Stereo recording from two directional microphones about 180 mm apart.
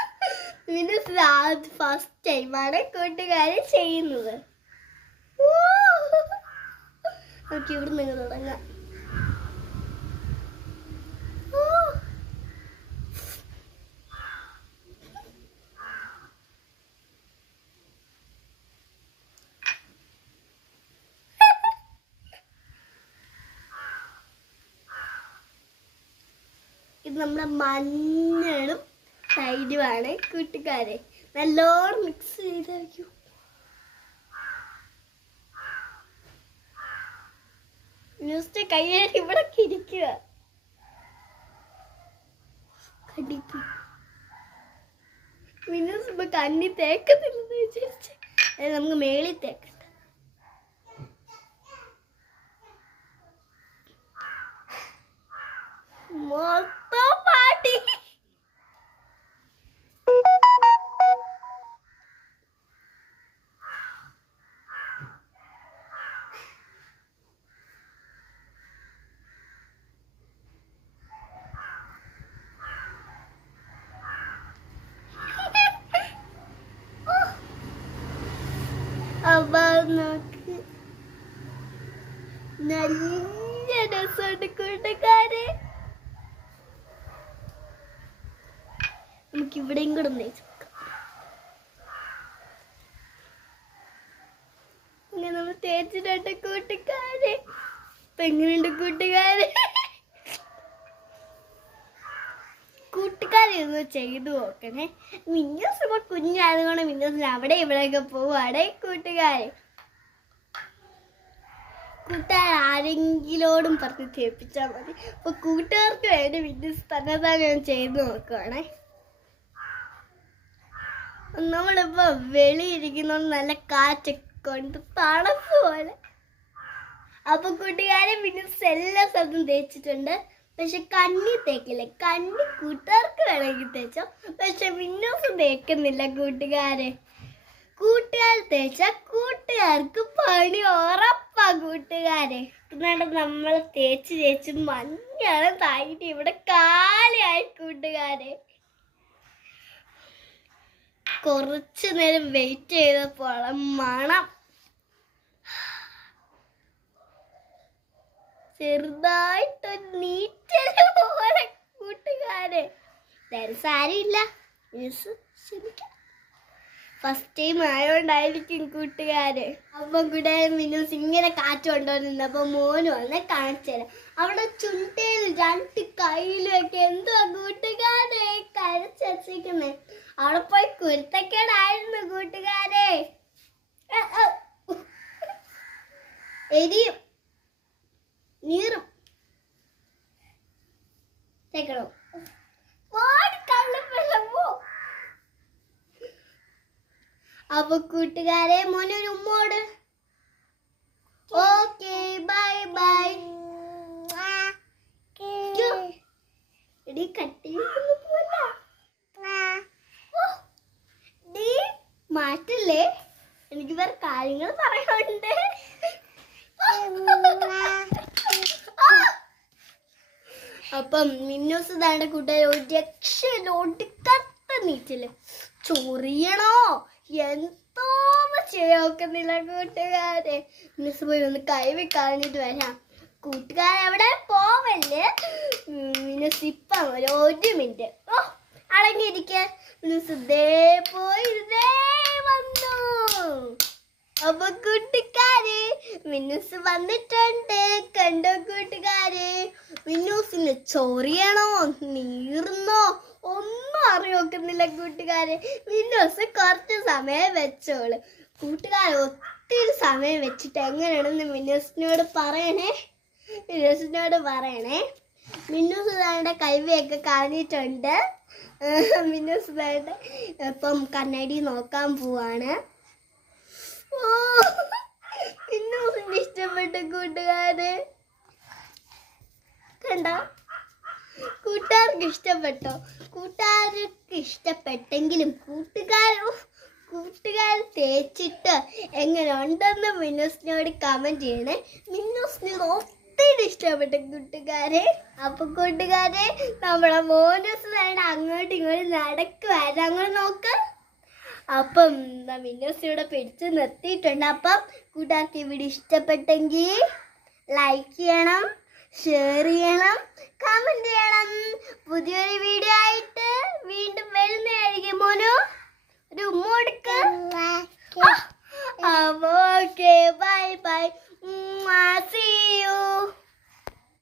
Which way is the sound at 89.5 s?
5° left (ahead or behind).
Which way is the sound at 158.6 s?
10° left (ahead or behind).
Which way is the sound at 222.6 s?
15° left (ahead or behind).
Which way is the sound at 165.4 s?
15° left (ahead or behind).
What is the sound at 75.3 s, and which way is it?
Dog, 10° left (ahead or behind).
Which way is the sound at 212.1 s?
10° left (ahead or behind).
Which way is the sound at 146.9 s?
60° left (ahead or behind).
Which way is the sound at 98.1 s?
10° left (ahead or behind).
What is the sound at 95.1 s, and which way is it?
Child singing, 10° left (ahead or behind).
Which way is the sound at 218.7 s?
15° left (ahead or behind).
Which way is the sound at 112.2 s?
10° left (ahead or behind).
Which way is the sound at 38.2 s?
15° left (ahead or behind).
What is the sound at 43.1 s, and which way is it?
A child's voice, 15° left (ahead or behind).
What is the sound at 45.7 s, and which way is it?
A child's voice, 10° left (ahead or behind).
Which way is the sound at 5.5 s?
20° left (ahead or behind).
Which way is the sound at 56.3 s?
10° left (ahead or behind).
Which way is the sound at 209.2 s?
10° left (ahead or behind).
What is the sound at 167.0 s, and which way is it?
A child's voice, 15° left (ahead or behind).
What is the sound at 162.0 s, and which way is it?
Babbling, 10° left (ahead or behind).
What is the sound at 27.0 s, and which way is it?
A child's voice, 10° left (ahead or behind).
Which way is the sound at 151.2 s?
20° left (ahead or behind).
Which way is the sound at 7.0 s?
10° left (ahead or behind).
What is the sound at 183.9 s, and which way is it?
Babbling, 10° left (ahead or behind).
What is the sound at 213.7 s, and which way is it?
A child's voice, 5° left (ahead or behind).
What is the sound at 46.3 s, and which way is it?
A woman's voice, 10° left (ahead or behind).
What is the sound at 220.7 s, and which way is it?
A child's voice, centre (ahead or behind).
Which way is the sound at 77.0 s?
10° left (ahead or behind).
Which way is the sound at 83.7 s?
5° left (ahead or behind).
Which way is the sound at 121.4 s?
15° left (ahead or behind).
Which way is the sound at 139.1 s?
10° left (ahead or behind).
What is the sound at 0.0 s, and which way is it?
A child's voice, 15° left (ahead or behind).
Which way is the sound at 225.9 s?
15° left (ahead or behind).